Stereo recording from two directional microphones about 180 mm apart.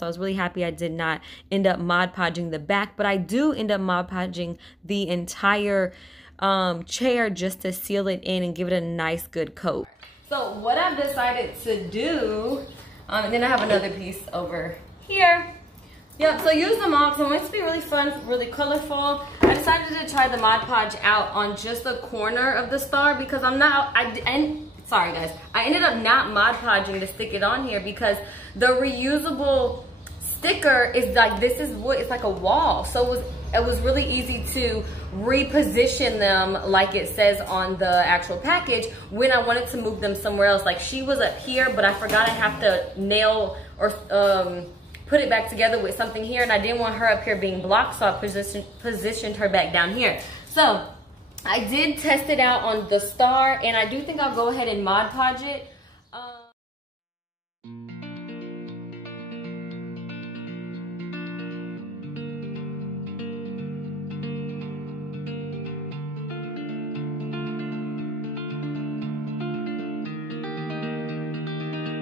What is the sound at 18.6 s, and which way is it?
A woman's voice, 20° left (ahead or behind).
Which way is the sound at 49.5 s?
15° left (ahead or behind).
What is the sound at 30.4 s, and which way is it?
A woman's voice, 10° left (ahead or behind).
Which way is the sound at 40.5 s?
10° left (ahead or behind).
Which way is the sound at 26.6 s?
10° left (ahead or behind).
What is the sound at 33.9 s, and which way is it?
A woman's voice, 15° left (ahead or behind).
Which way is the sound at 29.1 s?
10° right (ahead or behind).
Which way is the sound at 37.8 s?
15° left (ahead or behind).